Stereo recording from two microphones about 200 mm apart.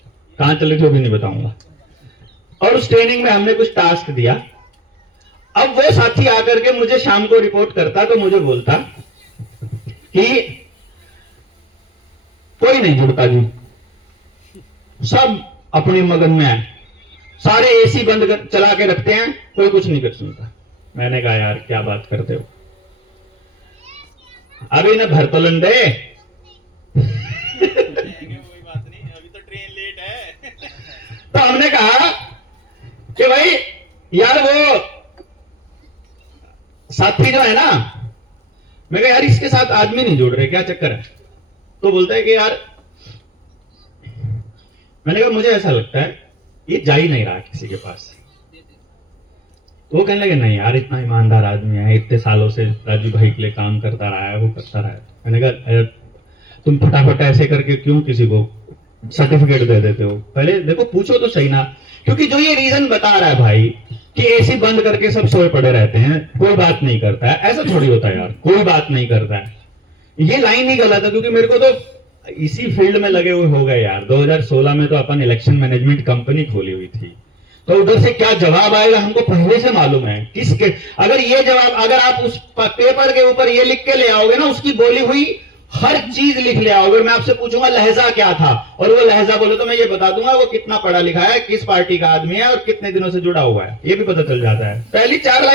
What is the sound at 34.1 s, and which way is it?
A man's voice, 50° right (ahead or behind).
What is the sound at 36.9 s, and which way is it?
A man's voice, 50° right (ahead or behind).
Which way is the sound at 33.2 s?
50° right (ahead or behind).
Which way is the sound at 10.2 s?
55° right (ahead or behind).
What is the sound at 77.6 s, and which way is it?
A man's voice, 55° right (ahead or behind).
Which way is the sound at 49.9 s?
55° right (ahead or behind).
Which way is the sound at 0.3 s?
50° right (ahead or behind).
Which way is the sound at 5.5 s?
55° right (ahead or behind).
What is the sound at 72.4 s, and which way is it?
A man's voice, 50° right (ahead or behind).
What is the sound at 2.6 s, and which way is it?
A man's voice, 50° right (ahead or behind).